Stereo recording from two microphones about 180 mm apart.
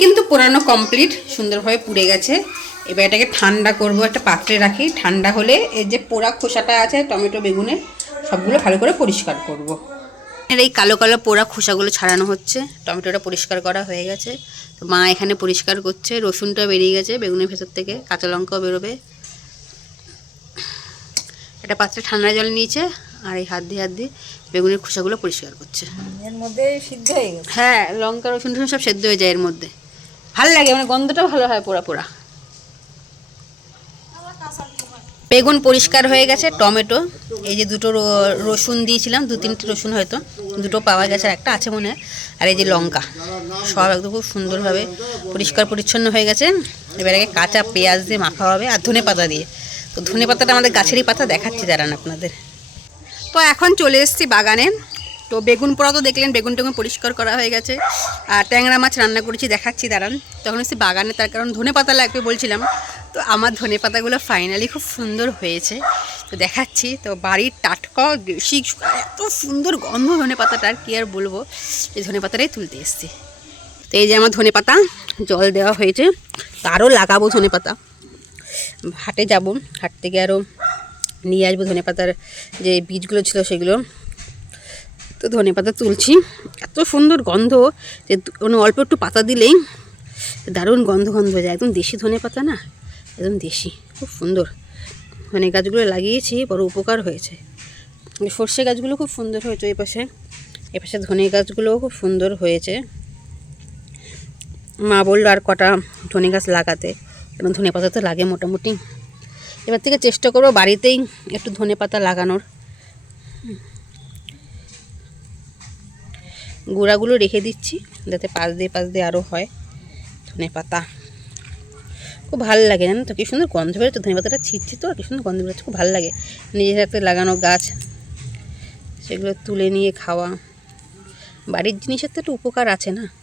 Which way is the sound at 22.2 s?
Centre (ahead or behind).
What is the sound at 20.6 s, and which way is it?
Tick-tock, centre (ahead or behind).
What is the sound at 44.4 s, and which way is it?
Speech, 5° left (ahead or behind).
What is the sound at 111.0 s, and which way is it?
Speech, 5° left (ahead or behind).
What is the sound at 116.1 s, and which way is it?
Speech, centre (ahead or behind).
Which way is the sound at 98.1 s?
5° right (ahead or behind).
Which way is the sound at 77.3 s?
20° left (ahead or behind).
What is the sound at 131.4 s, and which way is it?
Speech, 5° left (ahead or behind).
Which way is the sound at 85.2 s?
5° left (ahead or behind).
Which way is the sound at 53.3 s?
Centre (ahead or behind).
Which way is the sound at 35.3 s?
Centre (ahead or behind).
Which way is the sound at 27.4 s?
Centre (ahead or behind).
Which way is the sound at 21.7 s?
5° left (ahead or behind).